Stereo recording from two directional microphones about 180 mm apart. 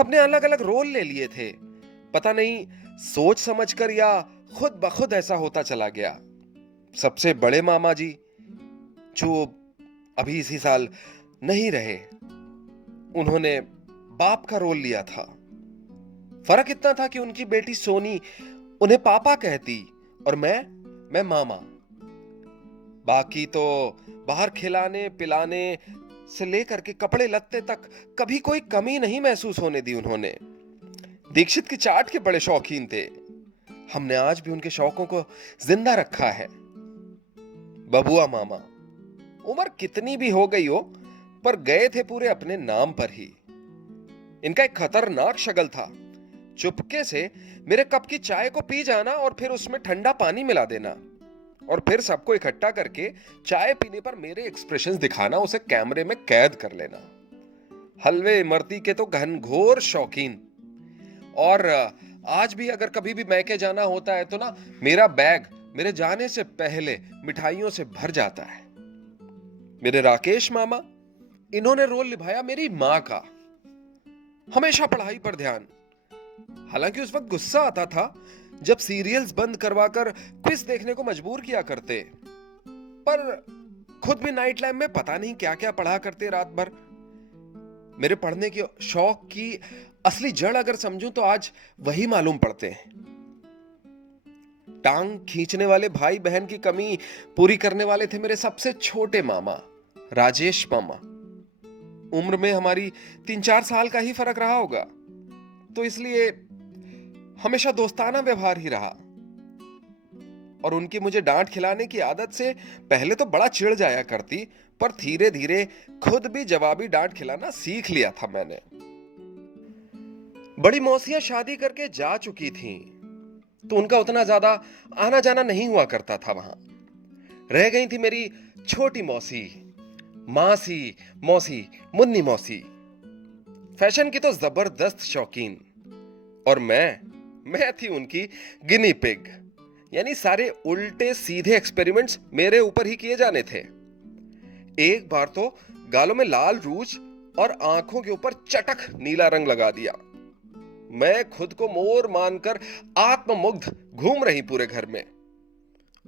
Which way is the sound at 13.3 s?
55° right (ahead or behind).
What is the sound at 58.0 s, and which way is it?
A man's voice, 50° right (ahead or behind).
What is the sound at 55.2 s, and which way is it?
A man's voice, 45° right (ahead or behind).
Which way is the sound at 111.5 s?
40° right (ahead or behind).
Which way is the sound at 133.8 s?
60° right (ahead or behind).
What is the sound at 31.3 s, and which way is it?
Speech, 45° right (ahead or behind).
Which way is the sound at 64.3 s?
65° right (ahead or behind).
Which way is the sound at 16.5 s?
50° right (ahead or behind).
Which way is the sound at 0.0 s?
50° right (ahead or behind).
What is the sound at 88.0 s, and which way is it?
Speech, 45° right (ahead or behind).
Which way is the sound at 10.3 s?
45° right (ahead or behind).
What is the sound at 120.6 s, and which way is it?
A man's voice, 55° right (ahead or behind).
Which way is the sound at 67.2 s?
55° right (ahead or behind).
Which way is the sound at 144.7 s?
55° right (ahead or behind).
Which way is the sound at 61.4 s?
55° right (ahead or behind).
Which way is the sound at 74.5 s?
50° right (ahead or behind).